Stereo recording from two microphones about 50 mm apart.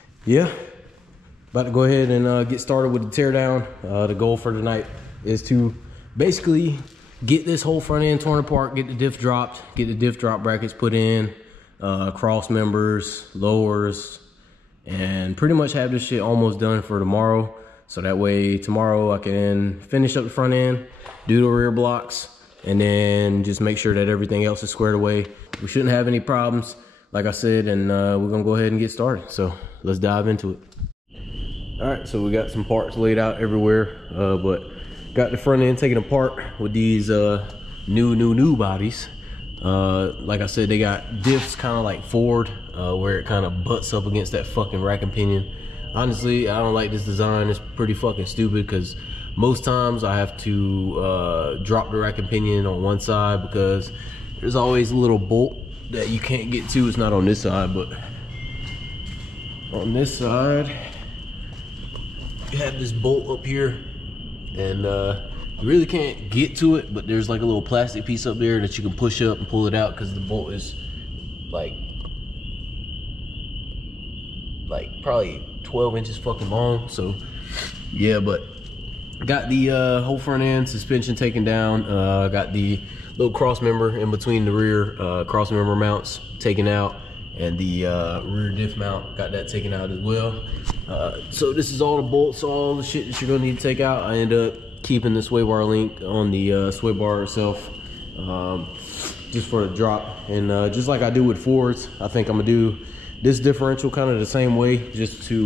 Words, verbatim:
Yeah, about to go ahead and uh, get started with the teardown. Uh, the goal for tonight is to basically get this whole front end torn apart, get the diff dropped, get the diff drop brackets put in, uh, cross members, lowers, and pretty much have this shit almost done for tomorrow. So that way tomorrow I can finish up the front end, do the rear blocks, and then just make sure that everything else is squared away. We shouldn't have any problems, like I said, and uh, we're gonna go ahead and get started. So let's dive into it. All right, so we got some parts laid out everywhere, uh, but got the front end taken apart with these uh, new, new, new bodies. Uh, like I said, they got diffs kind of like Ford, uh, where it kind of butts up against that fucking rack and pinion. Honestly, I don't like this design. It's pretty fucking stupid because most times I have to uh, drop the rack and pinion on one side because there's always a little bolt that you can't get to. It's not on this side, but on this side, you have this bolt up here, and uh, you really can't get to it, but there's like a little plastic piece up there that you can push up and pull it out because the bolt is like, like probably twelve inches fucking long. So yeah, but got the uh, whole front end suspension taken down. Uh, got the little cross member in between the rear uh, cross member mounts taken out, and the uh, rear diff mount, got that taken out as well. Uh, so this is all the bolts, all the shit that you're gonna need to take out. I end up keeping the sway bar link on the uh, sway bar itself, um, just for the drop. And uh, just like I do with Fords, I think I'm gonna do this differential kind of the same way, just to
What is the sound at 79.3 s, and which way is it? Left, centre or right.
Speech, right.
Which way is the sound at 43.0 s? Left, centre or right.
Right.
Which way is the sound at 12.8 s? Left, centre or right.
Left.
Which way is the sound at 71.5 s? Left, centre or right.
Right.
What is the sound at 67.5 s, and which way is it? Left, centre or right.
A man's voice, centre.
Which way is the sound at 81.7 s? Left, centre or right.
Right.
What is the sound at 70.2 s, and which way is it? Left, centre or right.
Speech, centre.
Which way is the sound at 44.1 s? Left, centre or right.
Right.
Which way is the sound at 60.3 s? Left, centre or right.
Right.